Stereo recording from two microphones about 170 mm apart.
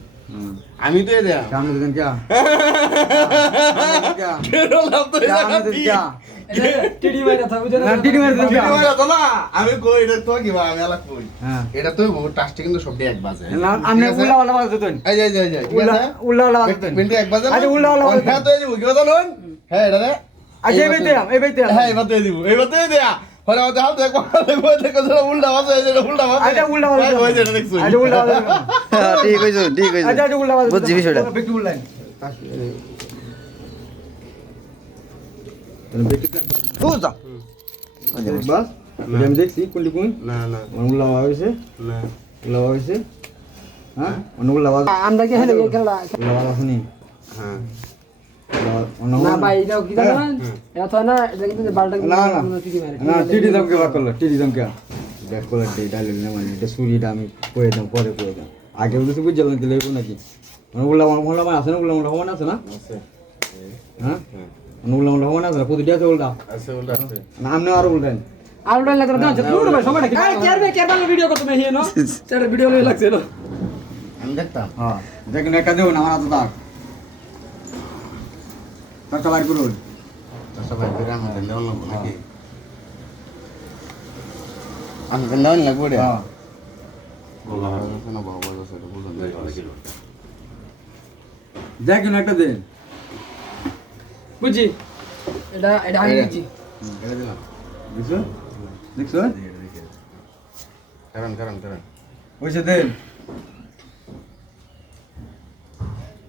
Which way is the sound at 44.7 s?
5° right (ahead or behind).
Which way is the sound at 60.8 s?
30° left (ahead or behind).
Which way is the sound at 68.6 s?
5° right (ahead or behind).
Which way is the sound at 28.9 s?
5° left (ahead or behind).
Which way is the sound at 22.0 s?
35° left (ahead or behind).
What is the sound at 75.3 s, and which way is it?
A man's voice, 25° left (ahead or behind).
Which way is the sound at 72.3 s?
55° left (ahead or behind).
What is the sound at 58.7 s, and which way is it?
Speech, 30° left (ahead or behind).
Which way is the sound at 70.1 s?
55° left (ahead or behind).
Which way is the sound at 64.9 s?
35° left (ahead or behind).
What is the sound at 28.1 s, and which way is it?
Speech, 35° left (ahead or behind).